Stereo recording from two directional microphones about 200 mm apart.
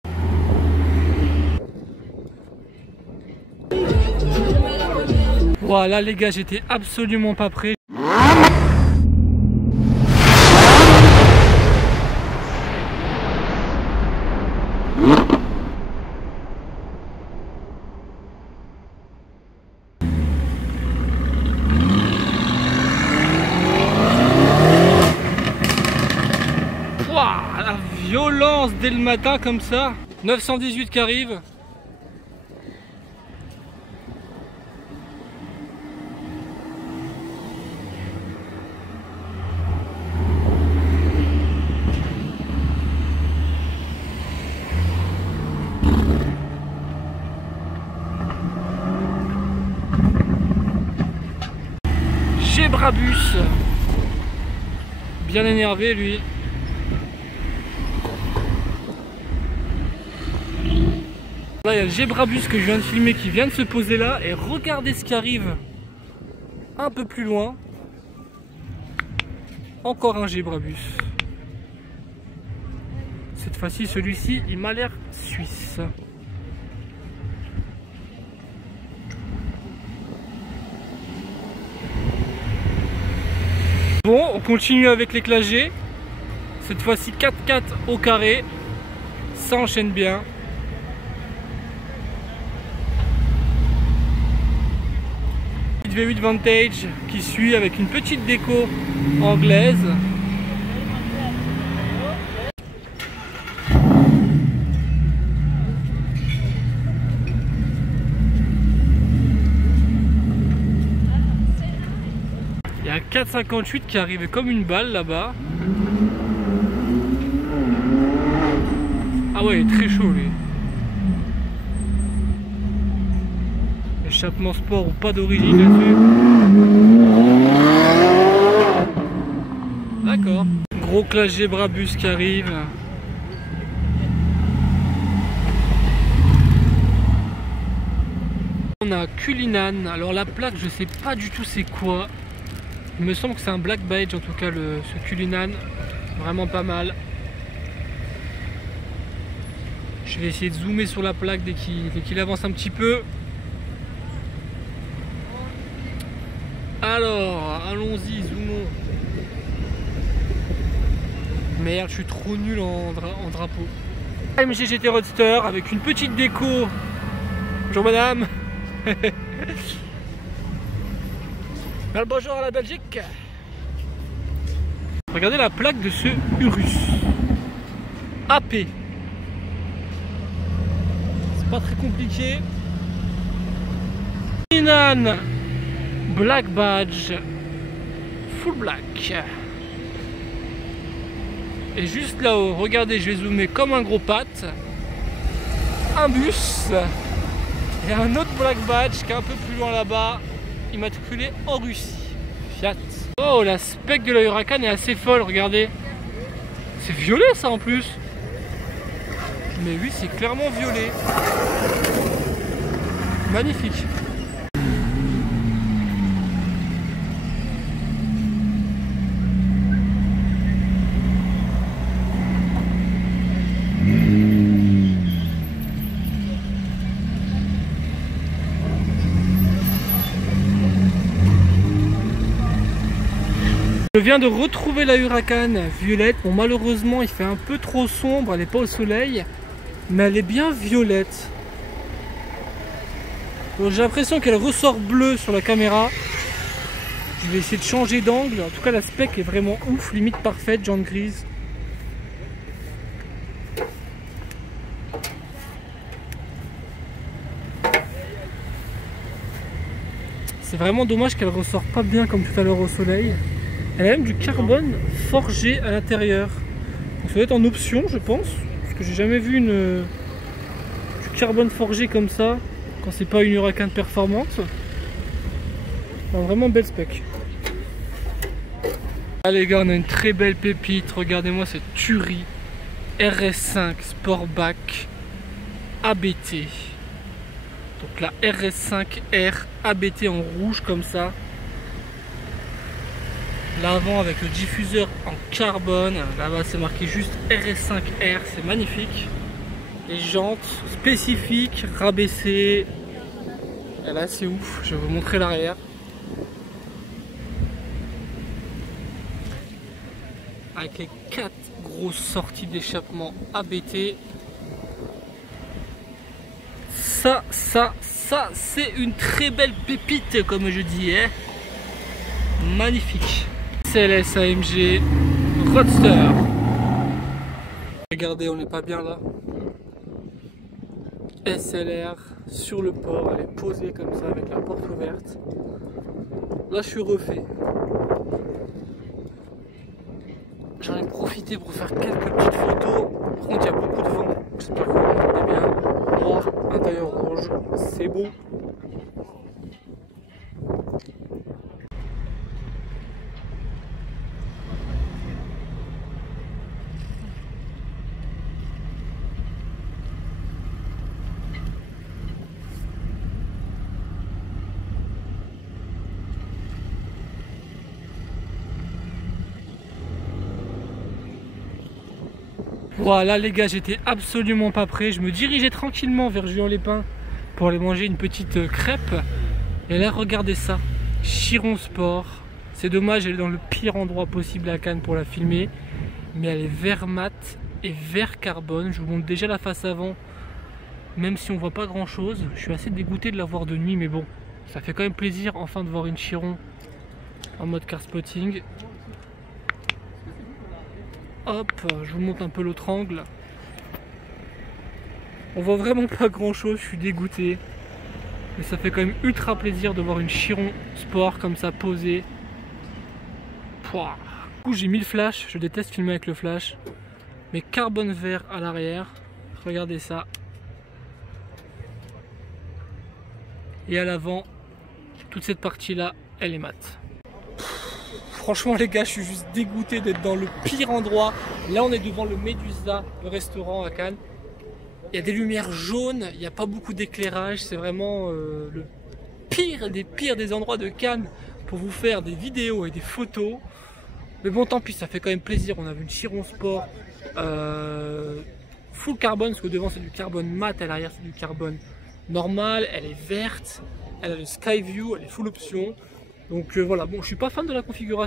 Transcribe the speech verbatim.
Voilà les gars, j'étais absolument pas prêt. La violence dès le matin comme ça. neuf cent dix-huit qui arrive. Brabus, bien énervé lui. Là il y a le Gébrabus que je viens de filmer qui vient de se poser là, et regardez ce qui arrive un peu plus loin. Encore un Gébrabus. Cette fois-ci celui-ci il m'a l'air suisse. Bon, on continue avec les clagés. Cette fois-ci quatre quatre au carré. Ça enchaîne bien. V huit Vantage qui suit avec une petite déco anglaise. Il y a un quatre cinquante-huit qui arrivait comme une balle là-bas. Ah ouais, il est très chaud lui. Échappement sport ou pas d'origine là-dessus. D'accord. Gros clash Gébrabus qui arrive. On a Cullinan. Alors la plaque, je sais pas du tout c'est quoi. Il me semble que c'est un Black Badge en tout cas, le, ce Cullinan. Vraiment pas mal. Je vais essayer de zoomer sur la plaque dès qu'il dès qu'il avance un petit peu. Alors, allons-y, zoomons. Merde, je suis trop nul en, dra en drapeau. A M G G T Roadster avec une petite déco. Bonjour madame. Alors, bonjour à la Belgique. Regardez la plaque de ce Urus. A P. C'est pas très compliqué. Inan. Black Badge, full black. Et juste là-haut, regardez, je vais zoomer comme un gros patte. Un bus et un autre Black Badge qui est un peu plus loin là-bas, immatriculé en Russie. Fiat. Oh, la spec de la Huracan est assez folle, regardez. C'est violet ça en plus. Mais oui, c'est clairement violet. Magnifique. Je viens de retrouver la Huracan violette. Bon, malheureusement il fait un peu trop sombre, elle n'est pas au soleil, mais elle est bien violette. Bon, j'ai l'impression qu'elle ressort bleue sur la caméra. Je vais essayer de changer d'angle. En tout cas, la spec est vraiment ouf, limite parfaite, jante grise. C'est vraiment dommage qu'elle ressort pas bien comme tout à l'heure au soleil. Elle a même du carbone forgé à l'intérieur. Ça doit être en option, je pense, parce que j'ai jamais vu une du carbone forgé comme ça quand c'est pas une Huracan performante. Alors, vraiment belle spec. Ah les gars, on a une très belle pépite. Regardez-moi cette tuerie R S cinq Sportback A B T. Donc la R S cinq R A B T en rouge comme ça. L'avant avec le diffuseur en carbone. Là-bas c'est marqué juste R S cinq R, c'est magnifique. Les jantes spécifiques, rabaissées. Et là c'est ouf, je vais vous montrer l'arrière. Avec les quatre grosses sorties d'échappement A B T. Ça, ça, ça, c'est une très belle pépite, comme je dis, hein. Magnifique. C L S A M G Roadster. Regardez, on n'est pas bien là. S L R sur le port, elle est posée comme ça avec la porte ouverte. Là, je suis refait. J'en ai profité pour faire quelques petites photos. Par contre, il y a beaucoup de vent. J'espère que vous m'entendez bien. Noir, intérieur rouge, c'est beau. Voilà les gars, j'étais absolument pas prêt. Je me dirigeais tranquillement vers Juan-les-Pins pour aller manger une petite crêpe. Et là, regardez ça. Chiron Sport. C'est dommage, elle est dans le pire endroit possible à Cannes pour la filmer. Mais elle est vert mat et vert carbone. Je vous montre déjà la face avant. Même si on voit pas grand chose. Je suis assez dégoûté de la voir de nuit. Mais bon, ça fait quand même plaisir enfin de voir une Chiron en mode car spotting. Hop, je vous montre un peu l'autre angle. On voit vraiment pas grand chose, je suis dégoûté. Mais ça fait quand même ultra plaisir de voir une Chiron Sport comme ça posée. Pouah. Du coup j'ai mis le flash, je déteste filmer avec le flash. Mais carbone vert à l'arrière, regardez ça. Et à l'avant, toute cette partie là, elle est mate. Franchement les gars, je suis juste dégoûté d'être dans le pire endroit. Là on est devant le Medusa, le restaurant à Cannes. Il y a des lumières jaunes, il n'y a pas beaucoup d'éclairage. C'est vraiment euh, le pire des pires des endroits de Cannes pour vous faire des vidéos et des photos. Mais bon tant pis, ça fait quand même plaisir. On a vu une Chiron Sport euh, full carbone, parce que devant c'est du carbone mat, à l'arrière c'est du carbone normal. Elle est verte, elle a le Skyview, elle est full option. Donc euh, voilà, bon je suis pas fan de la configuration.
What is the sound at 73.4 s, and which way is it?
Speech, 10° left (ahead or behind).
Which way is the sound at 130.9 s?
10° left (ahead or behind).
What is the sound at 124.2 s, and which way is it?
Speech, 10° left (ahead or behind).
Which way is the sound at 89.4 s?
10° left (ahead or behind).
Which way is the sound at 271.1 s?
10° left (ahead or behind).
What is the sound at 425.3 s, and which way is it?
Speech, centre (ahead or behind).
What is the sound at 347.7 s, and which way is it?
Speech, 5° left (ahead or behind).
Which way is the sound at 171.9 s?
Centre (ahead or behind).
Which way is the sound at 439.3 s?
Centre (ahead or behind).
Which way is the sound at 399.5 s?
Centre (ahead or behind).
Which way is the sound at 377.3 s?
10° left (ahead or behind).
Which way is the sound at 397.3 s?
5° right (ahead or behind).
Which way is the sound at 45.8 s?
25° left (ahead or behind).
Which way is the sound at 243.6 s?
Centre (ahead or behind).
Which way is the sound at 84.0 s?
10° left (ahead or behind).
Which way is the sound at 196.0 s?
Centre (ahead or behind).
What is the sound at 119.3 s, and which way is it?
Speech, 5° left (ahead or behind).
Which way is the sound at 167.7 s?
5° left (ahead or behind).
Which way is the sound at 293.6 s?
Centre (ahead or behind).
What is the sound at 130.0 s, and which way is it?
Vehicle, 5° right (ahead or behind).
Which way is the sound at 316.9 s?
10° left (ahead or behind).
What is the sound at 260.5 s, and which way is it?
Speech, centre (ahead or behind).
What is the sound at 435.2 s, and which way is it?
Speech, centre (ahead or behind).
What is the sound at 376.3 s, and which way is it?
Speech, 15° right (ahead or behind).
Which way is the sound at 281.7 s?
10° right (ahead or behind).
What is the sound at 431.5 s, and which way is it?
Speech, centre (ahead or behind).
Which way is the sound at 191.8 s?
Centre (ahead or behind).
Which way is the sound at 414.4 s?
5° left (ahead or behind).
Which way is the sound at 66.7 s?
10° left (ahead or behind).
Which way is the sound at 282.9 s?
Centre (ahead or behind).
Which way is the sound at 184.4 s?
15° left (ahead or behind).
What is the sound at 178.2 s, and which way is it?
Speech, centre (ahead or behind).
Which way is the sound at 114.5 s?
5° left (ahead or behind).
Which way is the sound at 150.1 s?
5° left (ahead or behind).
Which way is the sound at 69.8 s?
10° left (ahead or behind).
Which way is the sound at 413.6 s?
Centre (ahead or behind).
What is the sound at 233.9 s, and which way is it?
Speech, centre (ahead or behind).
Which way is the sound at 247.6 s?
Centre (ahead or behind).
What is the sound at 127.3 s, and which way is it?
Vehicle, 30° left (ahead or behind).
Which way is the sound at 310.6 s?
5° left (ahead or behind).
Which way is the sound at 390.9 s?
5° left (ahead or behind).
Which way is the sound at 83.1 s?
55° left (ahead or behind).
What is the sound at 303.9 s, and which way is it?
Speech, 15° left (ahead or behind).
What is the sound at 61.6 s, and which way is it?
Speech, centre (ahead or behind).